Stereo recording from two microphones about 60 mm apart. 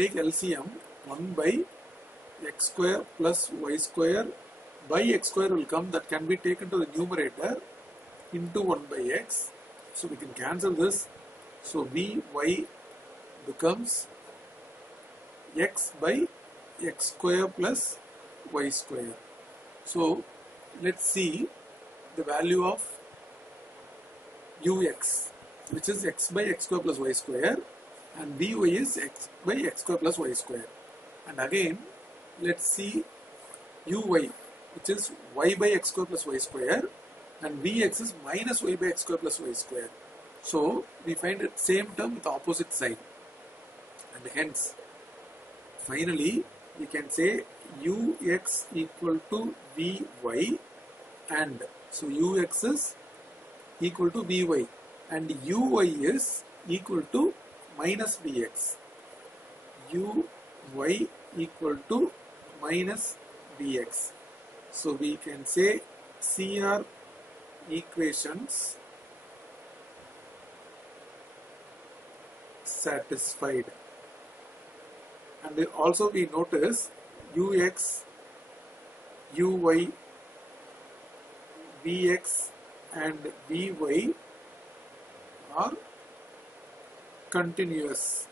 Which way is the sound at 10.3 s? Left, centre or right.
Right.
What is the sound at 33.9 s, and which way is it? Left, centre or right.
Speech, right.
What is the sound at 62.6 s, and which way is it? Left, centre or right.
Speech, right.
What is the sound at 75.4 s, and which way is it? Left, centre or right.
Speech, right.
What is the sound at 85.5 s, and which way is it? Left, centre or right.
Speech, right.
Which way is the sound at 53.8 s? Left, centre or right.
Right.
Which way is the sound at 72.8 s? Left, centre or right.
Right.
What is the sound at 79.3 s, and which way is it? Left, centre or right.
Speech, right.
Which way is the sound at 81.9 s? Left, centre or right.
Right.